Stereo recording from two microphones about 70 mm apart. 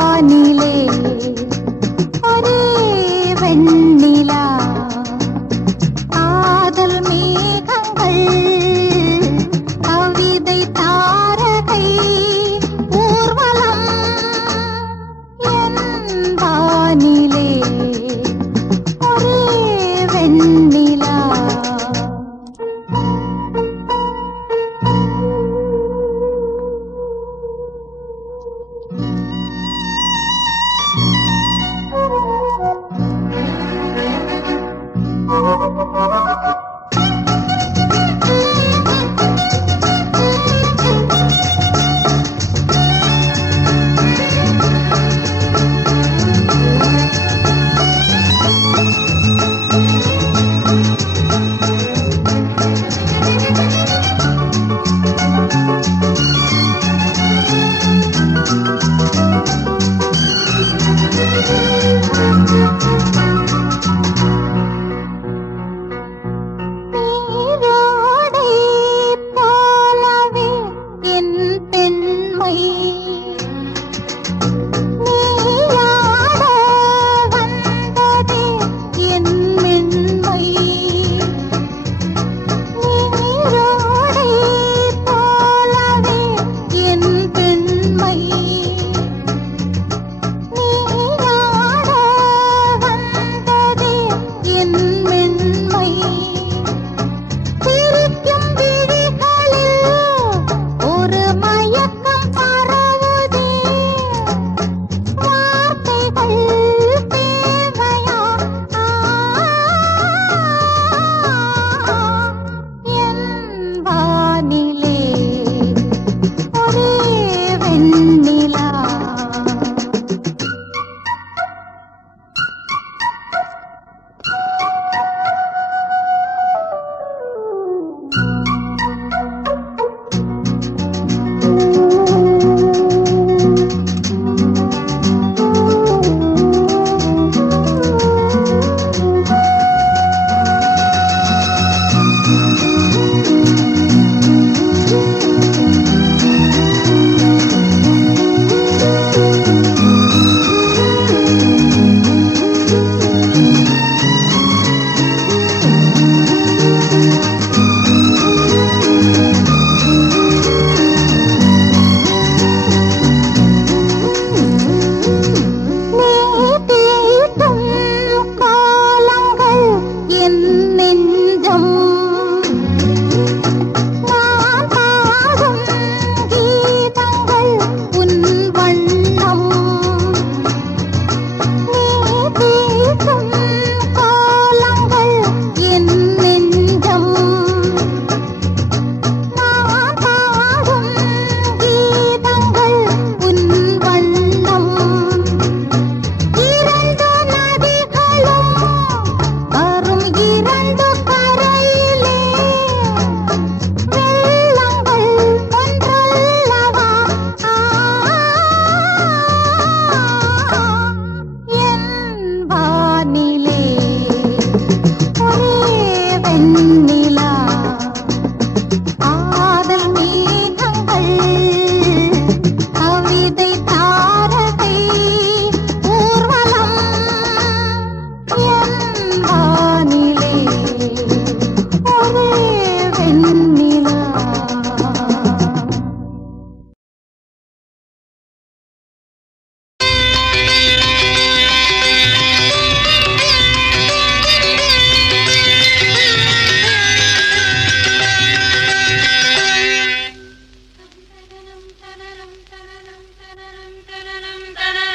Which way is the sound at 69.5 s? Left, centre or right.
Right.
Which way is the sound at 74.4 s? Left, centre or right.
Right.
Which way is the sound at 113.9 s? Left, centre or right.
Right.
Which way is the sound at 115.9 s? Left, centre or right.
Right.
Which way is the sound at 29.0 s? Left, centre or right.
Right.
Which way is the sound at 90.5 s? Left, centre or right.
Right.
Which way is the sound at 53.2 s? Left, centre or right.
Right.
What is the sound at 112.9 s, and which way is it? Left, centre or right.
Meow, right.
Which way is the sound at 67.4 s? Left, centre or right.
Right.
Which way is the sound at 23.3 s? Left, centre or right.
Right.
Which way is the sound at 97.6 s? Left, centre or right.
Right.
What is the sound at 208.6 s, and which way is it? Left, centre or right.
Music, right.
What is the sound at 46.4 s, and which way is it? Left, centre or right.
Music, right.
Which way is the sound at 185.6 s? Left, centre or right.
Right.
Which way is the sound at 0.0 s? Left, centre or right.
Right.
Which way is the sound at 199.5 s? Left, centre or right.
Right.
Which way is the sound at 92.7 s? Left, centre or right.
Right.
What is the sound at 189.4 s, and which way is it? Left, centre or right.
Music, right.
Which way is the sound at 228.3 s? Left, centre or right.
Right.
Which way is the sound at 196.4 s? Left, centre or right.
Right.